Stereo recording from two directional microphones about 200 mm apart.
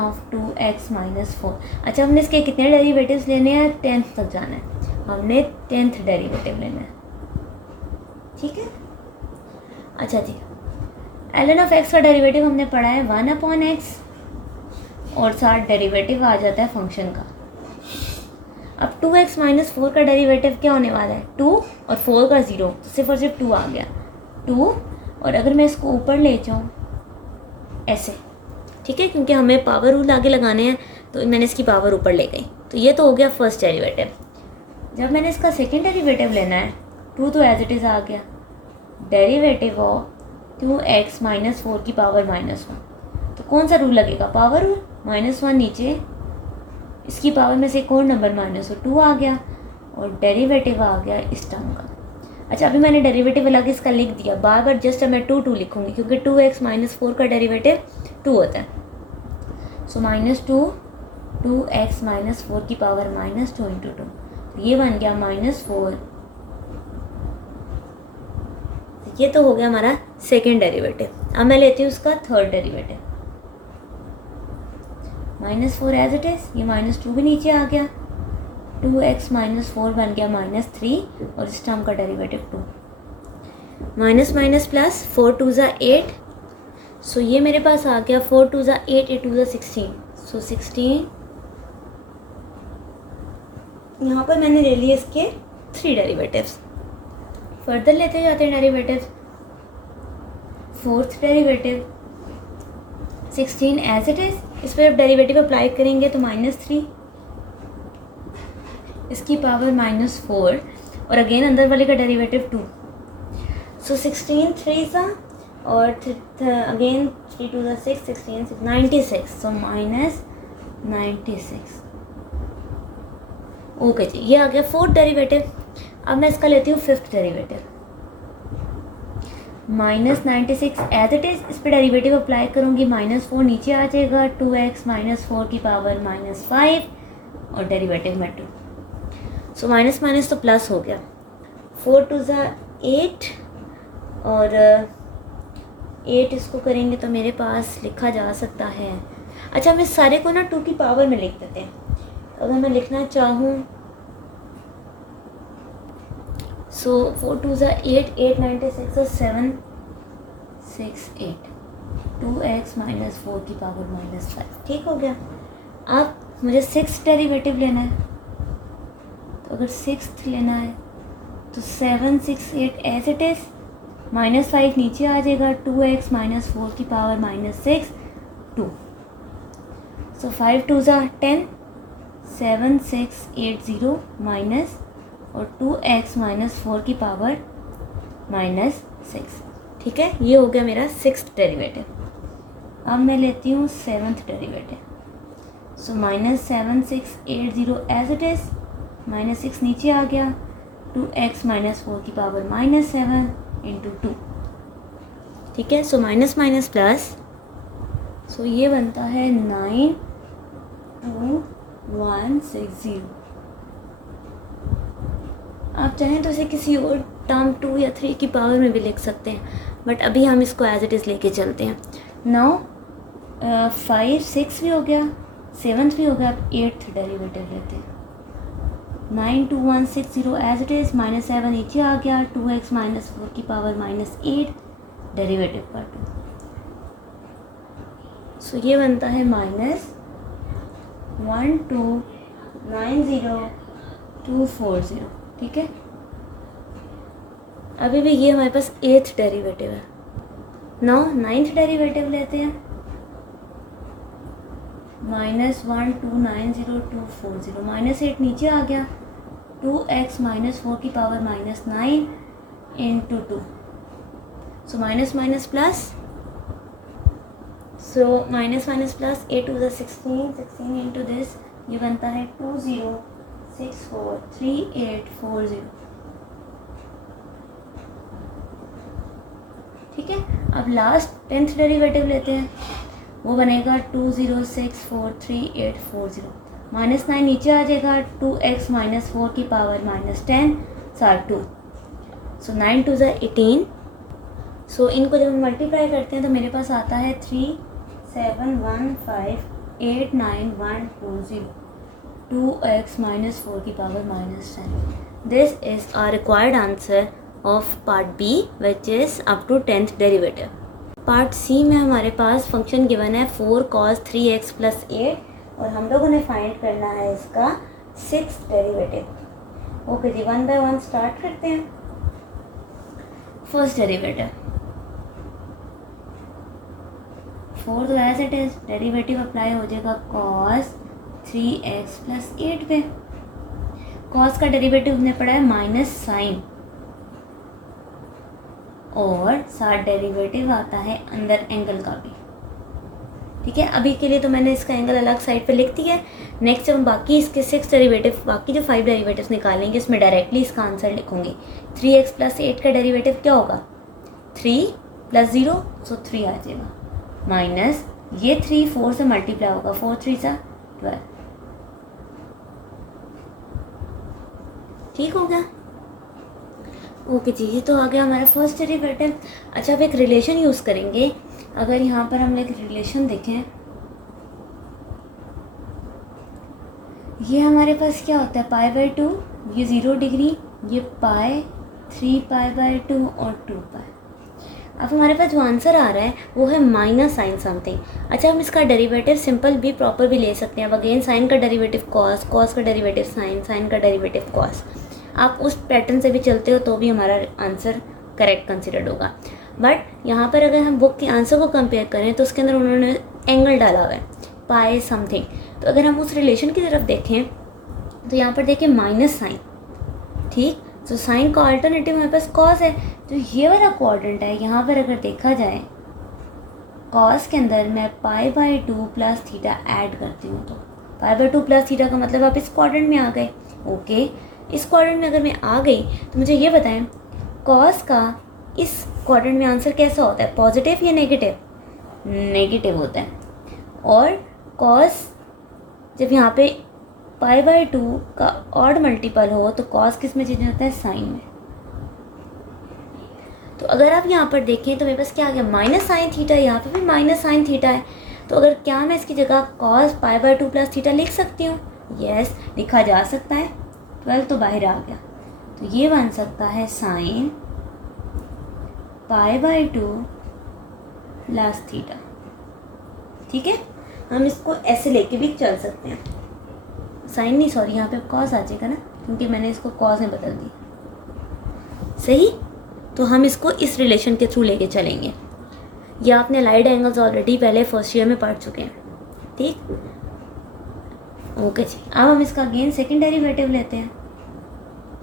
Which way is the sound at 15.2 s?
45° left (ahead or behind).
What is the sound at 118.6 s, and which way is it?
A woman's voice, 60° left (ahead or behind).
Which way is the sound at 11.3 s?
50° left (ahead or behind).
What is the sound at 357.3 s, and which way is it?
A woman's voice, 45° left (ahead or behind).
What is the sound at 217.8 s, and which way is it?
A woman's voice, 60° left (ahead or behind).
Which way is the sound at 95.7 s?
60° left (ahead or behind).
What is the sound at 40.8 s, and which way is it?
A woman's voice, 45° left (ahead or behind).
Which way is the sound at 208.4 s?
50° left (ahead or behind).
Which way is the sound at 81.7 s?
40° left (ahead or behind).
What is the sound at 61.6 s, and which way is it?
A woman's voice, 45° left (ahead or behind).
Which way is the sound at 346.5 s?
55° left (ahead or behind).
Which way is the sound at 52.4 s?
40° left (ahead or behind).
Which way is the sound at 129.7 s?
45° left (ahead or behind).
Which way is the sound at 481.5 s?
55° left (ahead or behind).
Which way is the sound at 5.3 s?
50° left (ahead or behind).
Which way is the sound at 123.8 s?
50° left (ahead or behind).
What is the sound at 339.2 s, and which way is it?
A woman's voice, 45° left (ahead or behind).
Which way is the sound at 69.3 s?
60° left (ahead or behind).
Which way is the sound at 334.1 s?
45° left (ahead or behind).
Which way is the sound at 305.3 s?
60° left (ahead or behind).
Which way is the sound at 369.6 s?
55° left (ahead or behind).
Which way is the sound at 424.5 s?
50° left (ahead or behind).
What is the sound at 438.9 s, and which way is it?
A woman's voice, 45° left (ahead or behind).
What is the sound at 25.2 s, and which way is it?
A woman's voice, 45° left (ahead or behind).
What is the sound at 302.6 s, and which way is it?
A woman's voice, 45° left (ahead or behind).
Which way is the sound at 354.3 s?
50° left (ahead or behind).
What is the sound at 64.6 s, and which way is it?
A woman's voice, 45° left (ahead or behind).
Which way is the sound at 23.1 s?
45° left (ahead or behind).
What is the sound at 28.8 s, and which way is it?
A woman's voice, 55° left (ahead or behind).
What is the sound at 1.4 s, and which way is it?
A woman's voice, 40° left (ahead or behind).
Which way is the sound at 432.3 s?
40° left (ahead or behind).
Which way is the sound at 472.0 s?
60° left (ahead or behind).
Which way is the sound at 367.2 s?
50° left (ahead or behind).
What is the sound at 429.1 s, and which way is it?
A woman's voice, 45° left (ahead or behind).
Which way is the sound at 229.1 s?
35° left (ahead or behind).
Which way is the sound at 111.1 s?
45° left (ahead or behind).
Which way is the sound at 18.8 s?
50° left (ahead or behind).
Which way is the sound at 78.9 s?
40° left (ahead or behind).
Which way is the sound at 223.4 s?
35° left (ahead or behind).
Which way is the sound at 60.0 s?
45° left (ahead or behind).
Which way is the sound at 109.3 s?
45° left (ahead or behind).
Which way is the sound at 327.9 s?
45° left (ahead or behind).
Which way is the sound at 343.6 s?
45° left (ahead or behind).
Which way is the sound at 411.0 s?
50° left (ahead or behind).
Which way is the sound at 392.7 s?
55° left (ahead or behind).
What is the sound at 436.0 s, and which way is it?
A woman's voice, 50° left (ahead or behind).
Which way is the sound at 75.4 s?
45° left (ahead or behind).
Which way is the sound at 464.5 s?
55° left (ahead or behind).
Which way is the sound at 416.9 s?
40° left (ahead or behind).